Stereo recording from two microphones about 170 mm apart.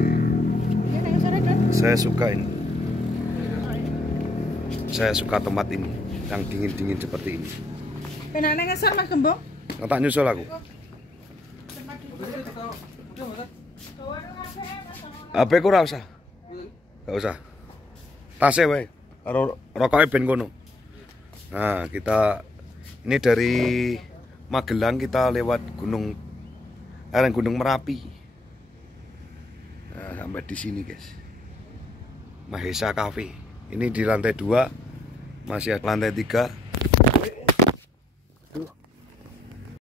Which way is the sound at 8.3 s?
55° left (ahead or behind).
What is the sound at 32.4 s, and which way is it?
Speech, 5° right (ahead or behind).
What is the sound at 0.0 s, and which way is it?
Music, 60° left (ahead or behind).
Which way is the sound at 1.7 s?
20° right (ahead or behind).